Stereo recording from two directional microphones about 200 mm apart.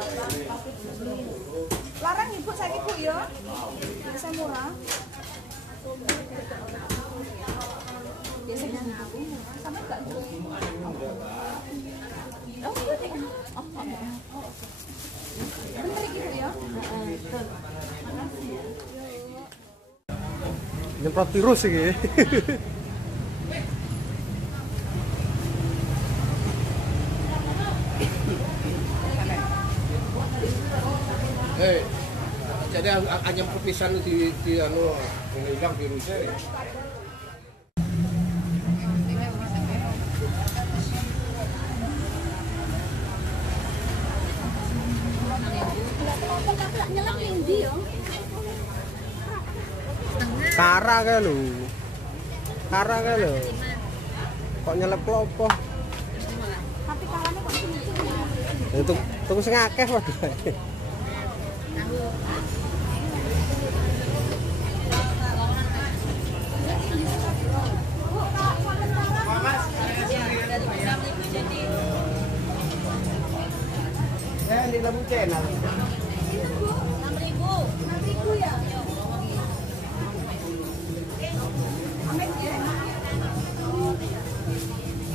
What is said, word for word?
Larang ibu saya ibu ya. Bisa murah. Biasanya sama enggak ibu? Oh, penting. Oh, bener gitu ya? Makasih ya. Nyemprot virus iki. Hei, jadi anyam perpisahan di di anu hilang virusnya. Kara kae lho. Kara kae lho. Kok nyelep klopo? Tapi karane kok lucu. Itu tuku sing akeh waduh. Saya di lampu channel. enam ribu. enam ribu ya? Amin ya.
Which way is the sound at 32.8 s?
60° right (ahead or behind).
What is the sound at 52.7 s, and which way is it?
Speech, 10° left (ahead or behind).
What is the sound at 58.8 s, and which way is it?
Speech, 15° left (ahead or behind).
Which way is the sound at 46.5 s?
45° right (ahead or behind).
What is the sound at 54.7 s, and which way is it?
Speech, 15° left (ahead or behind).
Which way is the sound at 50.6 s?
10° left (ahead or behind).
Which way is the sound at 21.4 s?
10° right (ahead or behind).